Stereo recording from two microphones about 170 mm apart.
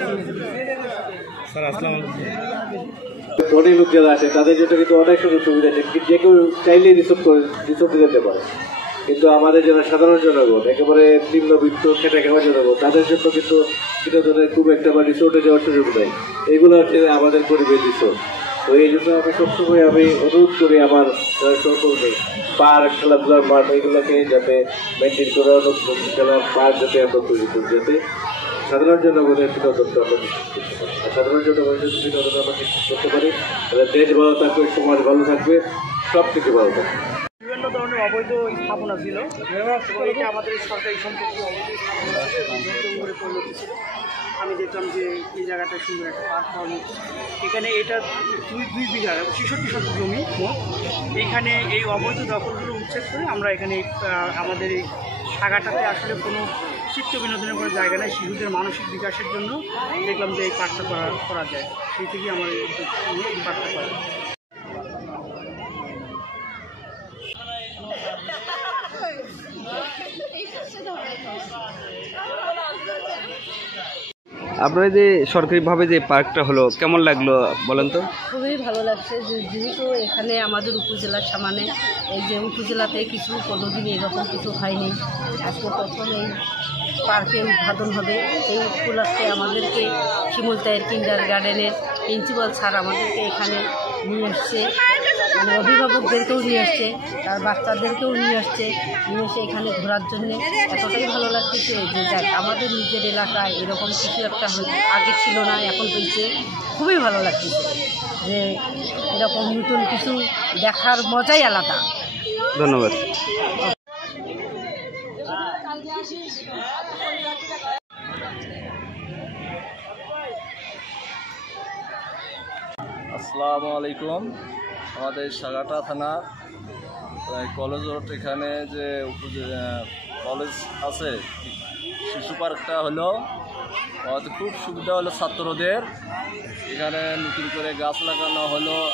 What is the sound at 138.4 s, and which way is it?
Speech, 10° left (ahead or behind).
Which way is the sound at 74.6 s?
5° right (ahead or behind).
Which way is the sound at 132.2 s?
5° left (ahead or behind).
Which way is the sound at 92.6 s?
15° left (ahead or behind).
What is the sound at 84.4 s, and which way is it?
Speech, 15° left (ahead or behind).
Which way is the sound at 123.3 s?
Centre (ahead or behind).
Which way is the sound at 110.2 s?
25° left (ahead or behind).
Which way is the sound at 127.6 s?
5° left (ahead or behind).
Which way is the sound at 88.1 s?
20° left (ahead or behind).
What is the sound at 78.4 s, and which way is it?
Speech, 10° left (ahead or behind).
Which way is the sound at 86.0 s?
20° left (ahead or behind).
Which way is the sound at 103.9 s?
Centre (ahead or behind).